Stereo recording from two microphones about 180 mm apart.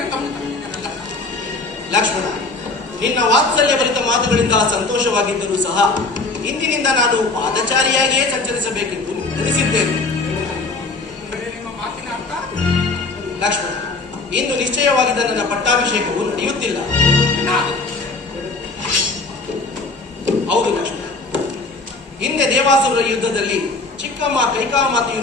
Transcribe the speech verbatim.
ಲಕ್ಷ್ಮಣ, ನಿನ್ನ ವಾತ್ಸಲ್ಯಭರಿತ ಮಾತುಗಳಿಂದ ಸಂತೋಷವಾಗಿದ್ದರೂ ಸಹ ಇಂದಿನಿಂದ ನಾನು ಪಾದಚಾರಿಯಾಗಿಯೇ ಸಂಚರಿಸಬೇಕೆಂದು ನಿರ್ಧರಿಸಿದ್ದೇನೆ. ಲಕ್ಷ್ಮಣ, ಇಂದು ನಿಶ್ಚಯವಾಗಿದ್ದ ನನ್ನ ಪಟ್ಟಾಭಿಷೇಕವು ನಡೆಯುತ್ತಿಲ್ಲ. ಹೌದು ಲಕ್ಷ್ಮಣ, ಹಿಂದೆ ದೇವಾಸುರ ಯುದ್ಧದಲ್ಲಿ ಚಿಕ್ಕಮ್ಮ ಕೈಕಾಮಾತೆಯು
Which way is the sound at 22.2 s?
90° right.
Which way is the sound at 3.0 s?
90° right.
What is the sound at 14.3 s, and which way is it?
A woman's voice, 90° right.